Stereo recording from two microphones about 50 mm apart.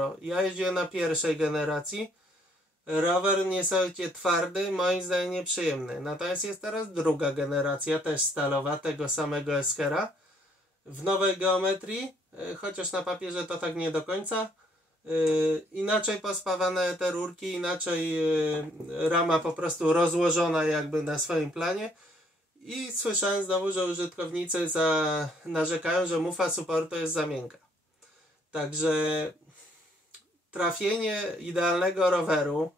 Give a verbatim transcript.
Ja jeździłem na pierwszej generacji. Rower niesamowicie twardy, moim zdaniem nieprzyjemny. Natomiast jest teraz druga generacja, też stalowa, tego samego Eskera. W nowej geometrii, chociaż na papierze to tak nie do końca. Yy, inaczej pospawane te rurki, inaczej yy, rama po prostu rozłożona jakby na swoim planie. I słyszałem znowu, że użytkownicy za, narzekają, że mufa supportu jest za miękka. Także trafienie idealnego roweru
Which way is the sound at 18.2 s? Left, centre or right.
Right.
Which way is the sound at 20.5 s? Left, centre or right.
Centre.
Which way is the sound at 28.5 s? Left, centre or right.
Right.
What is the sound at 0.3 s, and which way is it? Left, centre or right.
Speech, centre.